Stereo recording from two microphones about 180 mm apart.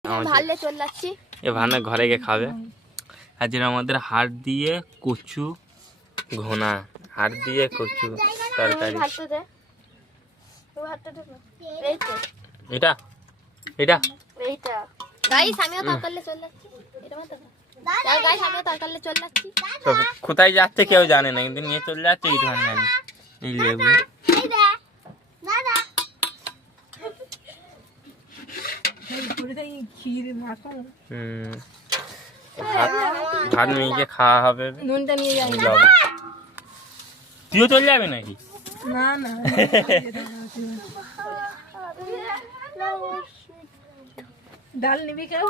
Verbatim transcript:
ভালে চলে যাচ্ছি এখানে ঘরে গিয়ে খাবে। আজ আমাদের হাড় দিয়ে কচু ঘোনা, হাড় দিয়ে কচু তরকারি। এটা এটা এইটা গাইস আমিও তরকারিতে চলে যাচ্ছি। এটা মত দাদা গাইস আমিও তরকারিতে চলে যাচ্ছি। সব কোথায় যাচ্ছে কেউ জানে না, কিন্তু নিয়ে চলে যাচ্ছে এইটা জানি। এই লেবু এই দে দাদা এই পুরোটাই ক্ষীর মাখা। হুম ভাত নিয়ে খাওয়া হবে। নুনটা নিয়ে যাই। তুইও চলে যাবে নাকি? না না ডাল নিবি কেউ?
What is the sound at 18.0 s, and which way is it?
Speech, 20° left (ahead or behind).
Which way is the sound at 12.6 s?
10° left (ahead or behind).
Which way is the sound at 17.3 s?
35° left (ahead or behind).